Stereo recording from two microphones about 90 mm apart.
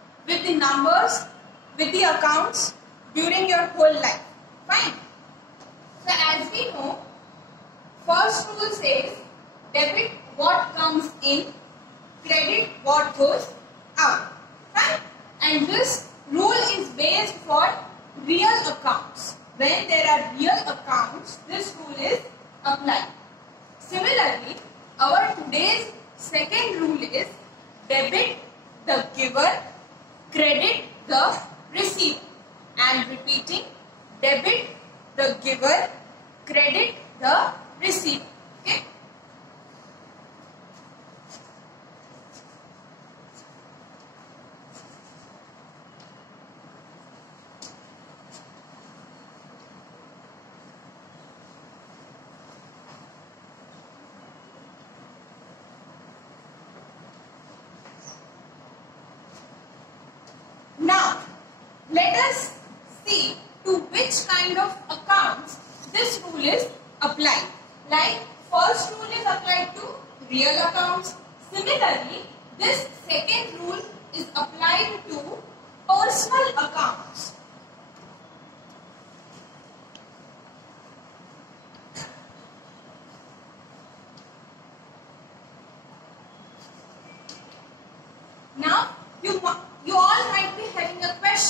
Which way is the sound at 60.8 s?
35° left (ahead or behind).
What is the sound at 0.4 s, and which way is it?
A woman's voice, 45° left (ahead or behind).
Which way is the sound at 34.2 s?
30° left (ahead or behind).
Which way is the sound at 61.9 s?
30° left (ahead or behind).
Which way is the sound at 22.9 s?
35° left (ahead or behind).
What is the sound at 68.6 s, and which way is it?
A woman's voice, 35° left (ahead or behind).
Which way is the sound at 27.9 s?
40° left (ahead or behind).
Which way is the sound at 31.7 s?
40° left (ahead or behind).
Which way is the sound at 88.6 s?
30° left (ahead or behind).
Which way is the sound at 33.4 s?
50° left (ahead or behind).